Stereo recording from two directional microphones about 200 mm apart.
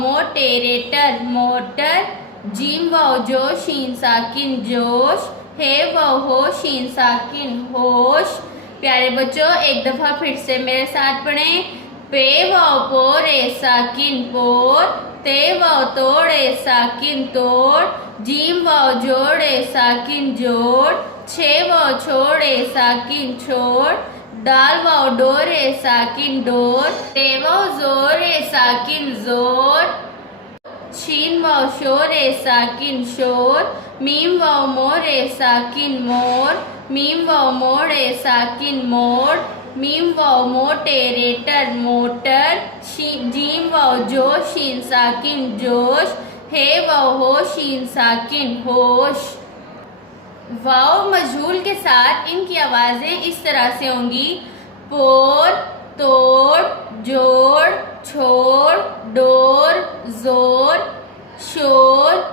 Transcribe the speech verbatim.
मोटेरेटर motor, gym वाव जो शीन साकिन जोश, हे वाव हो शीन साकिन होश। प्यारे बच्चों एक दफा फिर से मेरे साथ पढ़ें। पे वाव पो रे साकिन पोर, ते वाव तोड़े साकिन तोड़, जीम वाव जोड़े साकिन जोड़, छे वाव छोड़े साकिन छोड़, दाल वाव डोरे साकिन डोर, ते वाव जोरे साकिन जोर, शीन वाव शोरे साकिन शोर, मीम वाव मोरे साकिन मोर, मीम वाव मोड़े साकिन मोड़, मीम वाव मोटेरेटर मोटर, जीम वाव जो शीन साकिन जोश, हे वाव हो शीन साकिन होश। वाव मजहूल के साथ इनकी आवाज़ें इस तरह से होंगी। पोर, तोड़, जोड़, छोड़, डोर, जोर, शोर,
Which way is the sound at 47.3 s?
55° left (ahead or behind).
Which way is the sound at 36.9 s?
55° left (ahead or behind).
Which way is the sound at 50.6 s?
55° left (ahead or behind).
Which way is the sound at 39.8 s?
55° left (ahead or behind).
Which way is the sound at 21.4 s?
55° left (ahead or behind).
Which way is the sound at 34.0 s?
55° left (ahead or behind).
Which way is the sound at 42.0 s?
55° left (ahead or behind).